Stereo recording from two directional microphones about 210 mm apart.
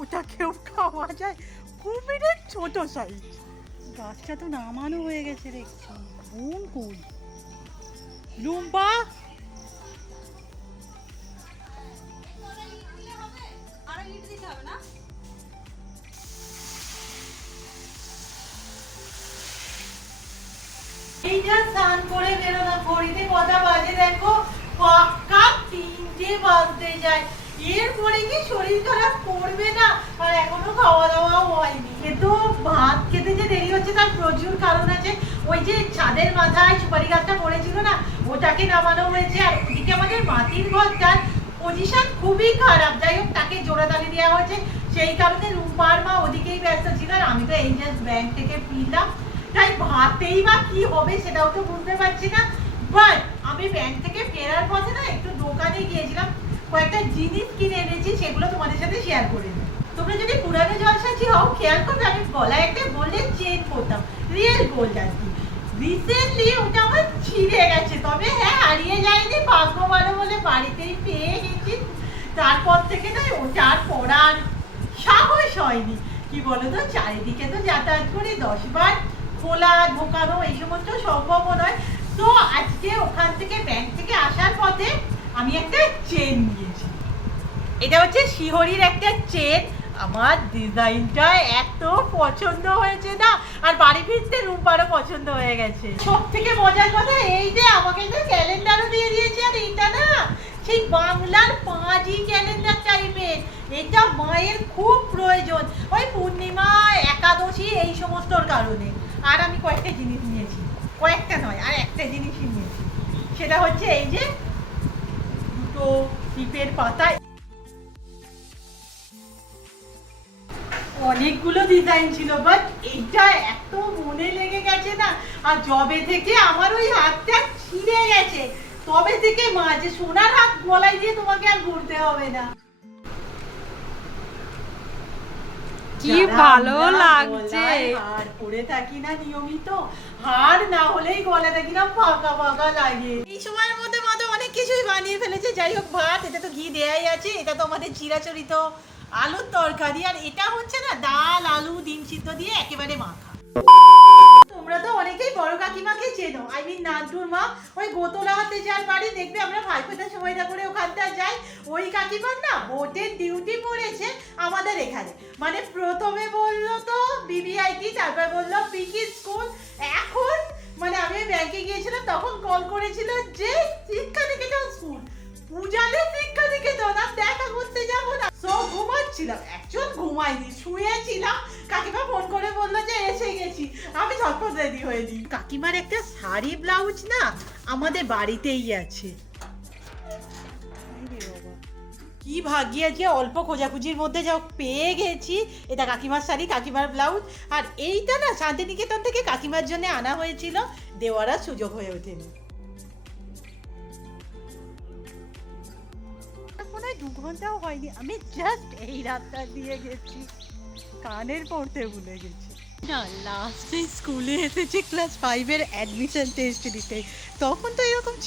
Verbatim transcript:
ওটা কেউ খাওয়া যায়? কুমিরের ছোট সাইজ। গাছটা তো নামানো হয়ে গেছে দেখছি। বোন কই? লুম্বা এই যা স্নান করে বেরোলাম, ঘড়িতে কটা বাজে দেখো, পাক্কা তিনটে বাজতে যায়। এরপরে কি শরীর খারাপ করবে না? আর এখনো খাওয়া দাওয়াও হয়নি। কিন্তু ভাত খেতে যে দেরি হচ্ছে তার প্রচুর কারণ আছে। ওই যে ছাদের মাথায় সুপারি গাছটা পড়েছিল না, ওটাকে নামানো হয়েছে। আর ওদিকে আমাদের মাটির ঘরটার পজিশন খুবই খারাপ, যাই হোক তাকে জোড়াতালি দেওয়া হয়েছে। সেই কারণে রুম্পার মা ওদিকেই ব্যস্ত ছিল, আর আমি তো এই জাস্ট ব্যাংক থেকে ফিরলাম। তাই ভাতেই বা কি হবে সেটাও তো বুঝতে পারছি না। বাট আমি ব্যাংক থেকে ফেরার পথে না একটু দোকানে গিয়েছিলাম, কয়েকটা জিনিস কিনে এনেছি, সেগুলো তোমাদের সাথে শেয়ার করে দেবো। তোমরা যদি পুরানো জলসাচি হও, খেয়াল করবে আমি গলায় একটা গোল্ডের চেন পরতাম, রিয়েল গোল্ড আর কি। রিসেন্টলি ওটা আমার ছিঁড়ে গেছে, তবে হ্যাঁ হারিয়ে যায়নি, ভাগ্য ভালো বলে বাড়িতেই পেয়ে গেছি। তারপর থেকে না ওটা আর পরার সাহস হয়নি। কি বলতো, চারিদিকে তো যাতায়াত করি, দশবার খোলা ঢোকানো এই সমস্ত সম্ভব নয়। তো আজকে ওখান থেকে ব্যাংক থেকে আসার পথে আমি একটা চেন নিয়েছি। এটা হচ্ছে শিহরির একটা চেন। আমার ডিজাইনটা এত পছন্দ হয়েছে না, আর বাড়ি ফিরতে রুম্পারও পছন্দ হয়ে গেছে। সব থেকে মজার কথা এই যে আমাকে একটা ক্যালেন্ডারও দিয়ে দিয়েছে, আর এটা না সেই বাংলার পাঁচই ক্যালেন্ডার টাইপের। এটা মায়ের খুব প্রয়োজন, ওই পূর্ণিমা একাদশী এই সমস্তর কারণে। আর আমি কয়েকটা জিনিস নিয়েছি, কয়েকটা নয় আর একটা জিনিসই নিয়েছি, সেটা হচ্ছে এই যে দুটো টিপের পাতা। অনেকগুলো ডিজাইন ছিল, বাট এইটা এত মনে লেগে গেছে না। আর যবে থেকে আমার ওই হাতটা ছিঁড়ে গেছে, তবে থেকে মা যে সোনার হাত গলায় দিয়ে তোমাকে আর ঘুরতে হবে না। কি ভালো লাগছে। হার পরে থাকি না নিয়মিত, হার না হলেই গলাটা কিনা ফাঁকা ফাঁকা লাগে। এই সময়ের মধ্যে মা তো অনেক কিছুই বানিয়ে ফেলেছে। যাই হোক, ভাত, এটা তো ঘি দেয়াই আছে, এটা তো আমাদের চিরাচরিত আলুর তরকারি, আর এটা হচ্ছে না ডাল আলু ডিম সিদ্ধ দিয়ে একেবারে মাখা। তোমরা তো অনেকেই বড় কাকিমাকে চেনো, আই মিন নান্টুর মা। ওই গোতলাহাতে যার বাড়ি, দেখবে আমরা ভাইফোঁটার সময়টা করে ওখানটা যাই। ওই কাকিমার না ভোটের ডিউটি পড়েছে আমাদের এখানে। মানে প্রথমে বললো তো বিবিআইটি, তারপর বললো পিকি স্কুল। এখন মানে আমি ব্যাংকে গিয়েছিলাম, তখন কল করেছিল যে শিক্ষা নিকেতন স্কুল। পূজালে শিক্ষা নিকেতন, আর দেখা করতে যাবো না। সো ঘুমাচ্ছিলাম, একজন ঘুমাইনি, শুয়েছিলাম। কাকিমা ফোন করে বললো যে এসে গেছি। আমি ঝটপট রেডি হয়নি। কাকিমার একটা শাড়ি ব্লাউজ না আমাদের বাড়িতেই আছে। কি ভাগ্যে আছে, অল্প খোঁজাখুঁজির মধ্যে যা পেয়ে গেছি। এটা কাকিমার শাড়ি, কাকিমার ব্লাউজ। আর এইটা না শান্তিনিকেতন থেকে কাকিমার জন্য আনা হয়েছিল, দেওয়ার সুযোগ হয়ে ওঠেনি। দু ঘন্টাও হয়নি, আমি জাস্ট এই রাতটা দিয়ে গেছি, কানের পড়তে ভুলে গেছি না। লাস্টে স্কুলে এসেছি ক্লাস ফাইভের অ্যাডমিশন টেস্ট দিতে, তখন তো এরকম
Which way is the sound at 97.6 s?
5° left (ahead or behind).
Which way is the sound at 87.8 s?
Centre (ahead or behind).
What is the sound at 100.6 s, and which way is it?
A woman's voice, centre (ahead or behind).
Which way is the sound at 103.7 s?
Centre (ahead or behind).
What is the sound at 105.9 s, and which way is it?
A woman's voice, centre (ahead or behind).